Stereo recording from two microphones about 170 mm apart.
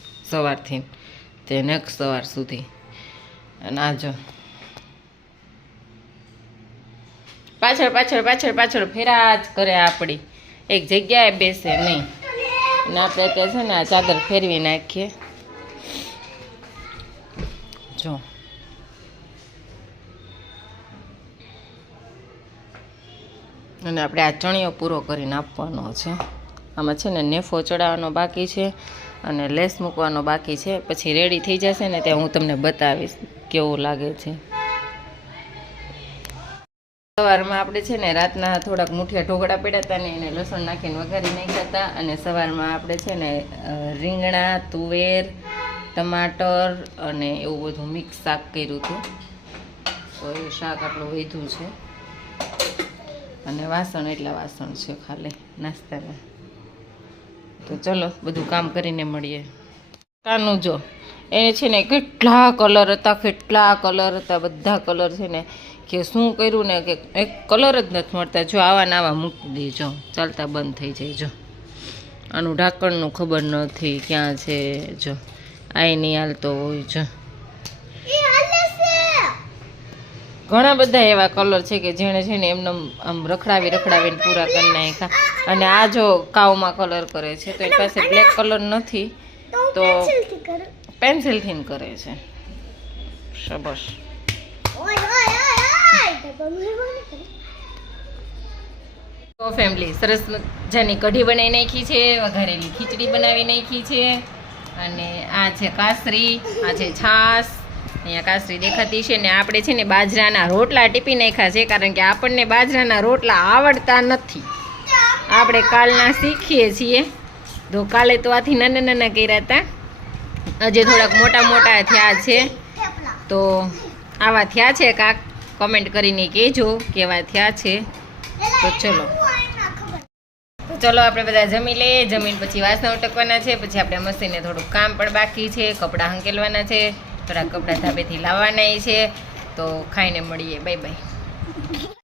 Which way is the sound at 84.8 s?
5° right (ahead or behind).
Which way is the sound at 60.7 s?
5° left (ahead or behind).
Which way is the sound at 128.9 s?
60° left (ahead or behind).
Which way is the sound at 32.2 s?
25° left (ahead or behind).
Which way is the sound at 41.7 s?
5° left (ahead or behind).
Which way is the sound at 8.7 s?
15° right (ahead or behind).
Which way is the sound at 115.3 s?
10° right (ahead or behind).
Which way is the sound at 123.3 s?
15° left (ahead or behind).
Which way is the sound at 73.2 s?
10° right (ahead or behind).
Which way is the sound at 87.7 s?
90° right.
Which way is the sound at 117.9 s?
10° right (ahead or behind).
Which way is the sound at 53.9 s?
30° left (ahead or behind).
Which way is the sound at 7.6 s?
20° right (ahead or behind).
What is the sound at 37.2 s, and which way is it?
Speech, centre (ahead or behind).